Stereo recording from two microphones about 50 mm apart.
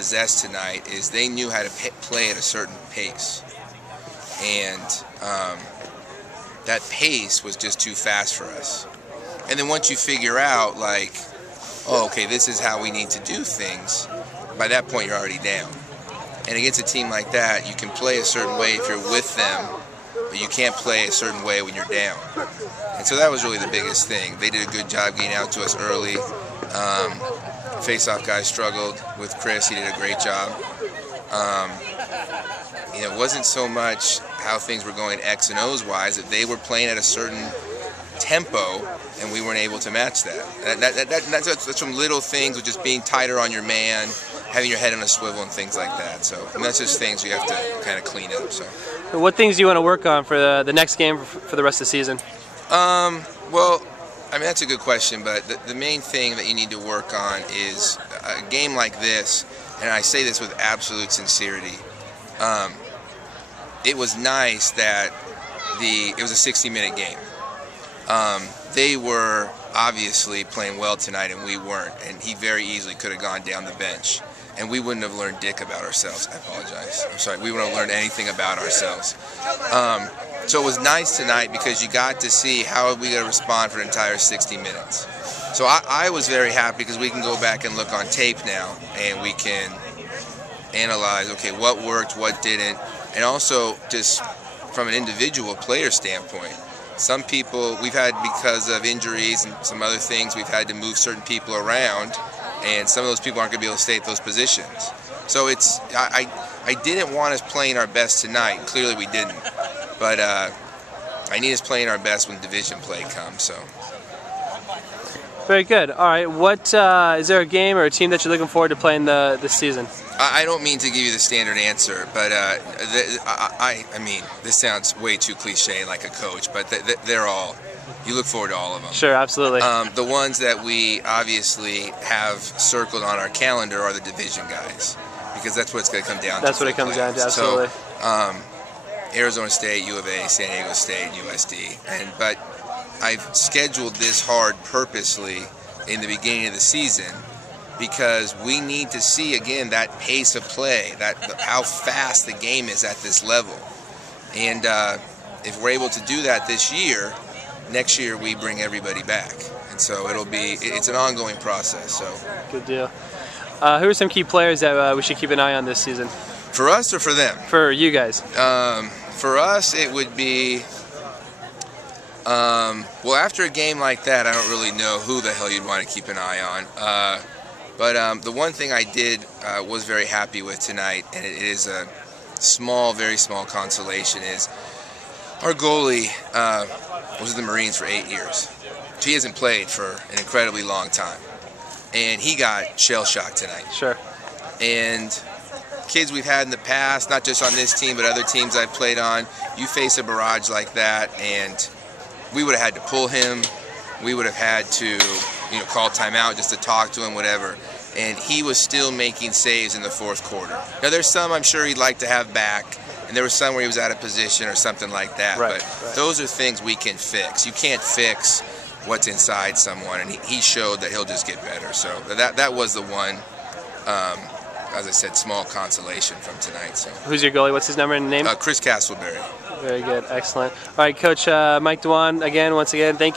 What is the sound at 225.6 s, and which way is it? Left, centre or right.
Speech, centre.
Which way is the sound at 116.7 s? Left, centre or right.
Centre.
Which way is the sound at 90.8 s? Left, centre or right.
Centre.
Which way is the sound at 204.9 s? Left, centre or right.
Right.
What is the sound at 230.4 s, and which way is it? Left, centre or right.
Speech, centre.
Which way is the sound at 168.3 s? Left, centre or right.
Centre.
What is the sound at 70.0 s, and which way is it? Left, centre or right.
A man's voice, centre.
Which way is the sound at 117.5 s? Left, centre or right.
Centre.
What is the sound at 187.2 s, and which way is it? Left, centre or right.
A man's voice, centre.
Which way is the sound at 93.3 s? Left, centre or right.
Centre.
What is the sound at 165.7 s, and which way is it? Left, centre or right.
Speech, centre.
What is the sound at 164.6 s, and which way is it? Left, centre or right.
Speech, centre.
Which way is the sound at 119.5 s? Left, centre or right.
Centre.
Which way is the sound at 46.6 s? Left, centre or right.
Centre.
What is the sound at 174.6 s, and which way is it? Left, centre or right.
Speech, centre.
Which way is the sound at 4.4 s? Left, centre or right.
Centre.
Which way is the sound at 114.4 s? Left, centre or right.
Right.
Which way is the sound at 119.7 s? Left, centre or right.
Centre.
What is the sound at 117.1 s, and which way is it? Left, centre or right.
Speech, right.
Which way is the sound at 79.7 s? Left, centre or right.
Centre.